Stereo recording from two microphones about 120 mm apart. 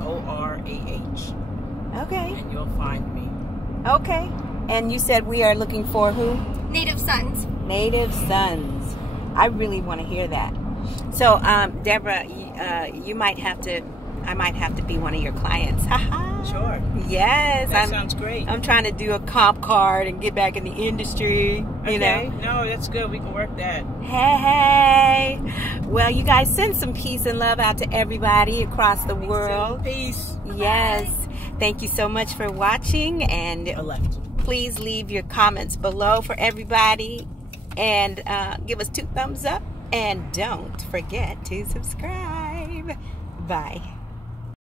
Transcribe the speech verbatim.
O R A H. Okay. And you'll find me. Okay. And you said we are looking for who? Native Sons. Native Sons. I really want to hear that. So, um, Deborah, uh, you might have to, I might have to be one of your clients. Sure. Yes. That I'm, sounds great. I'm trying to do a comp card and get back in the industry. You okay. know? No, that's good. We can work that. Hey, hey. Well, you guys send some peace and love out to everybody across the world. Peace. Yes. Bye. Thank you so much for watching. And please leave your comments below for everybody. And uh, give us two thumbs up. And don't forget to subscribe. Bye.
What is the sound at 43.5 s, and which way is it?
Speech, 20° left (ahead or behind).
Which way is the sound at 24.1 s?
15° left (ahead or behind).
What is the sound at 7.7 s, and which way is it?
A woman's voice, 45° left (ahead or behind).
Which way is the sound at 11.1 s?
20° left (ahead or behind).